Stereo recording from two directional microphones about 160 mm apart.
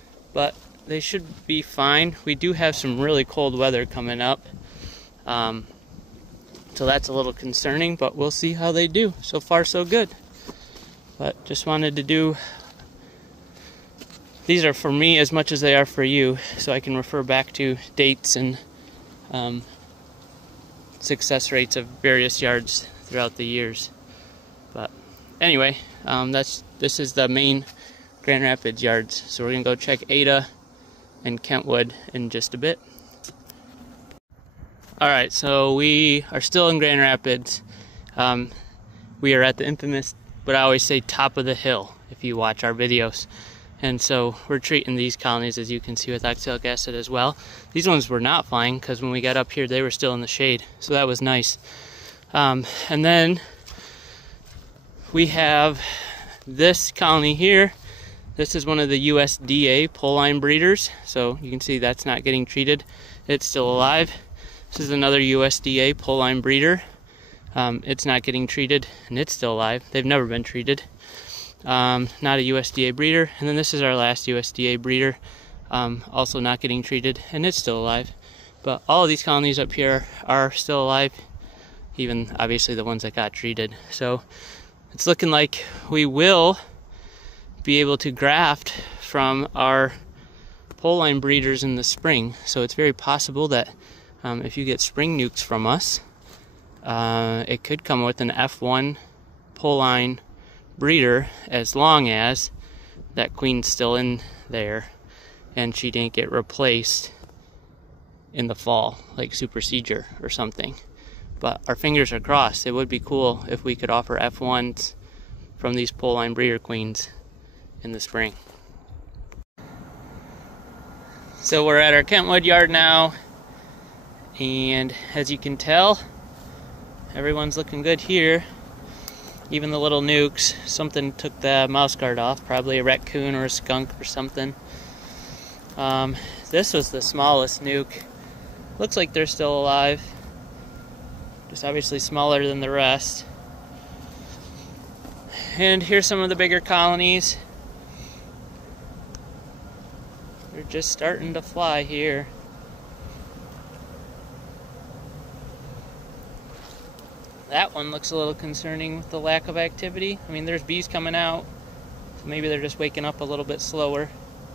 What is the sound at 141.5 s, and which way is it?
Speech, 15° right (ahead or behind).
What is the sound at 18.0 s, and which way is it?
Speech, 15° right (ahead or behind).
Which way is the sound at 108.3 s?
25° right (ahead or behind).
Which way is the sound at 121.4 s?
10° right (ahead or behind).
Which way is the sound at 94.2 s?
10° right (ahead or behind).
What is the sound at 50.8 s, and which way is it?
Speech, 20° right (ahead or behind).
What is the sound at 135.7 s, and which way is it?
Speech, 5° right (ahead or behind).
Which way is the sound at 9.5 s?
15° right (ahead or behind).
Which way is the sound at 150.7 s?
10° right (ahead or behind).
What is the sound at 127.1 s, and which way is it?
Speech, 10° right (ahead or behind).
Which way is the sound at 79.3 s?
30° right (ahead or behind).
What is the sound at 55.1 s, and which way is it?
Speech, 10° right (ahead or behind).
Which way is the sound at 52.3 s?
5° right (ahead or behind).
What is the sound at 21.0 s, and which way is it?
Speech, 20° right (ahead or behind).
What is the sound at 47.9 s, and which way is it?
Speech, 20° right (ahead or behind).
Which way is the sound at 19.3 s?
40° right (ahead or behind).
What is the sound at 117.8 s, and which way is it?
Speech, 15° right (ahead or behind).